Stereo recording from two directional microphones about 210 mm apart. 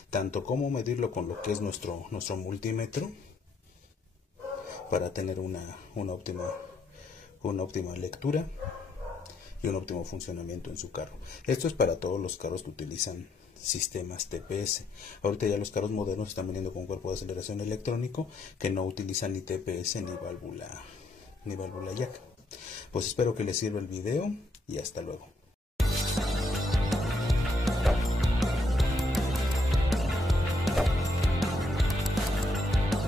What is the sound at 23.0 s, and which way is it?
Speech, 35° left (ahead or behind).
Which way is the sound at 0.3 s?
35° left (ahead or behind).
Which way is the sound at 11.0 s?
40° left (ahead or behind).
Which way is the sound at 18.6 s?
35° left (ahead or behind).